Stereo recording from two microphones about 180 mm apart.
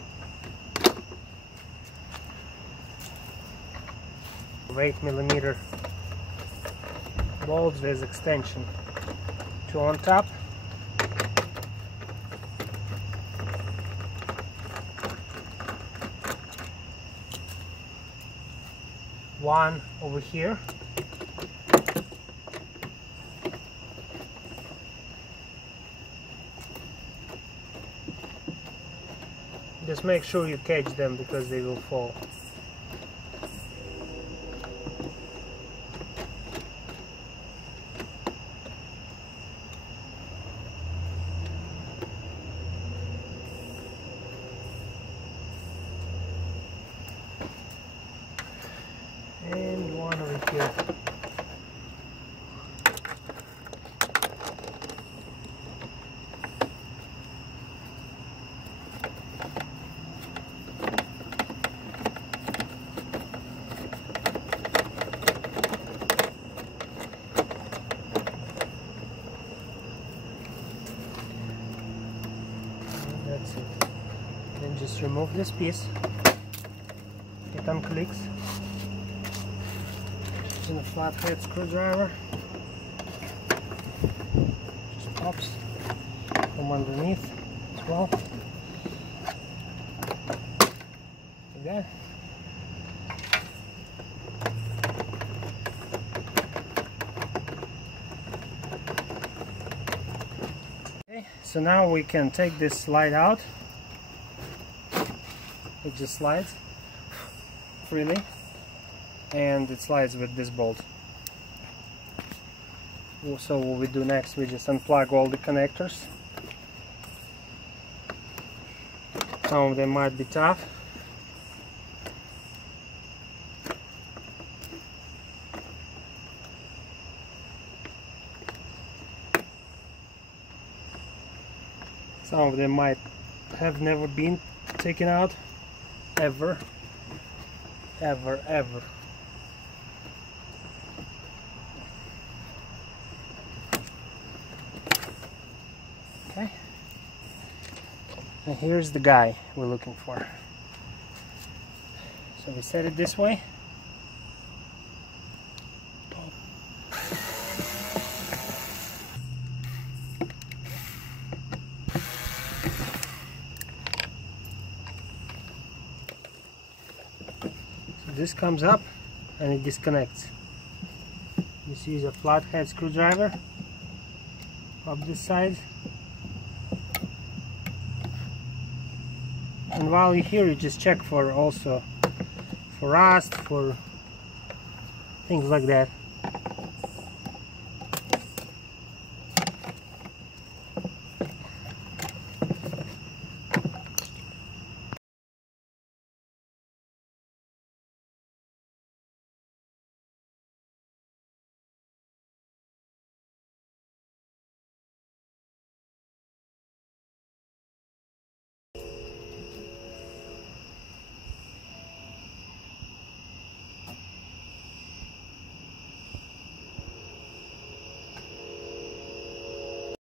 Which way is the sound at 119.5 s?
10° left (ahead or behind).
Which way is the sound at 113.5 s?
25° left (ahead or behind).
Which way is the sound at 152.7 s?
40° left (ahead or behind).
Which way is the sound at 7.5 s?
20° left (ahead or behind).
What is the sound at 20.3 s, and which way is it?
Cricket, 5° right (ahead or behind).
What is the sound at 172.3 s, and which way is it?
Speech, 50° left (ahead or behind).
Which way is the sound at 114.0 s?
15° left (ahead or behind).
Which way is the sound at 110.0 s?
50° left (ahead or behind).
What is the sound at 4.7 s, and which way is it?
Speech, 20° left (ahead or behind).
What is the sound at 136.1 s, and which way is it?
Speech, 15° left (ahead or behind).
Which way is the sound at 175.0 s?
45° left (ahead or behind).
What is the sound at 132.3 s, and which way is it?
Speech, 50° left (ahead or behind).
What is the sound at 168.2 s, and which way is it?
Speech, 50° left (ahead or behind).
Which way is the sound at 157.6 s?
15° left (ahead or behind).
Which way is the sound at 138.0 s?
10° left (ahead or behind).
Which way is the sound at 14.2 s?
Centre (ahead or behind).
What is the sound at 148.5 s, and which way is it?
Speech, 25° left (ahead or behind).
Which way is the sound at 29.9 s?
Centre (ahead or behind).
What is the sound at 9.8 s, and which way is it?
Speech, 20° left (ahead or behind).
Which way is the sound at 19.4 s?
Centre (ahead or behind).